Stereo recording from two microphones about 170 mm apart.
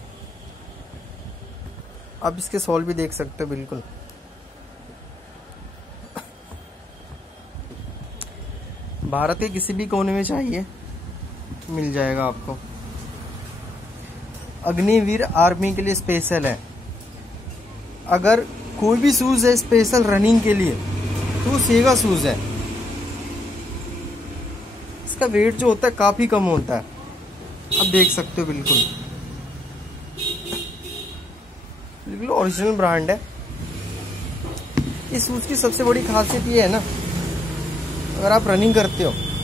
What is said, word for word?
आप इसके सोल भी देख सकते हो बिल्कुल। भारत के किसी भी कोने में चाहिए मिल जाएगा आपको। अग्निवीर आर्मी के लिए स्पेशल है। अगर कोई भी शूज है स्पेशल रनिंग के लिए तो सेगा शूज है। इसका वेट जो होता है काफी कम होता है, आप देख सकते हो बिल्कुल बिल्कुल ओरिजिनल ब्रांड है। इस शूज की सबसे बड़ी खासियत ये है ना, अगर आप रनिंग करते हो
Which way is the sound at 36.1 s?
10° left (ahead or behind).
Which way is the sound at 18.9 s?
Centre (ahead or behind).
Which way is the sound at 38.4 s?
5° right (ahead or behind).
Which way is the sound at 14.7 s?
10° right (ahead or behind).